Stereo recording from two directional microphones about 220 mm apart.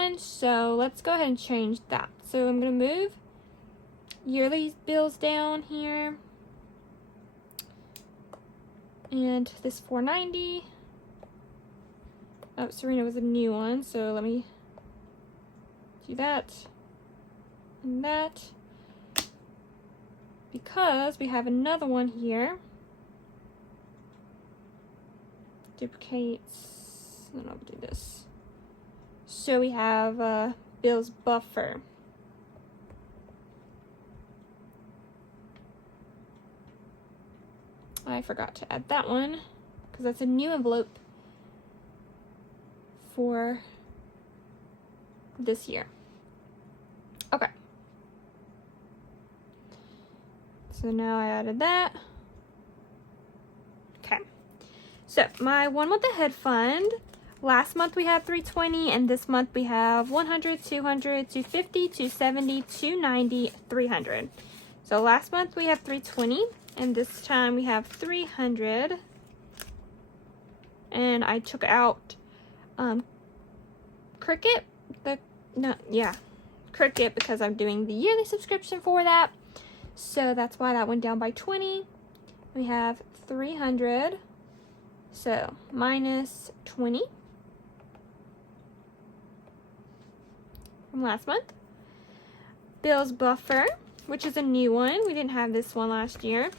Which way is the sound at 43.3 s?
20° left (ahead or behind).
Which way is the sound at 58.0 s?
15° left (ahead or behind).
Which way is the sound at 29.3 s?
20° left (ahead or behind).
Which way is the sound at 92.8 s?
15° left (ahead or behind).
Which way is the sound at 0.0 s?
20° left (ahead or behind).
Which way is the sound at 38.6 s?
20° left (ahead or behind).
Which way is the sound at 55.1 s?
15° left (ahead or behind).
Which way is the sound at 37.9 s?
20° left (ahead or behind).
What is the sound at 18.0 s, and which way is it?
Speech, 20° left (ahead or behind).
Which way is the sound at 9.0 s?
15° left (ahead or behind).